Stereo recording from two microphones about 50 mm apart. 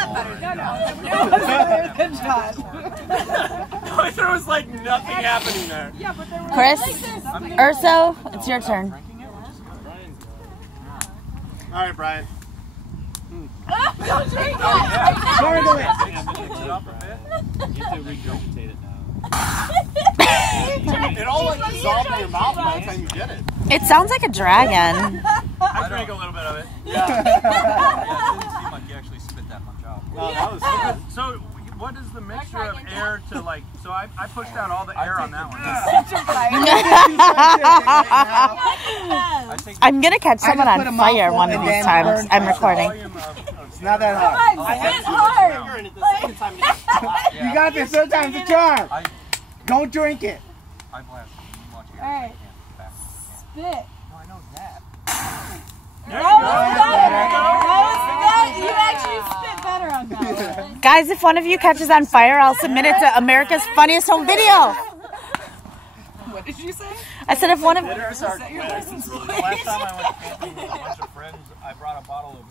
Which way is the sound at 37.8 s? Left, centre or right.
Centre.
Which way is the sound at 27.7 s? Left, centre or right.
Right.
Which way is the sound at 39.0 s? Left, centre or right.
Right.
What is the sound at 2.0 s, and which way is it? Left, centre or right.
Speech, right.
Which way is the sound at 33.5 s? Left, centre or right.
Centre.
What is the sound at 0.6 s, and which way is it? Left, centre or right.
Speech, right.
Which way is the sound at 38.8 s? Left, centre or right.
Centre.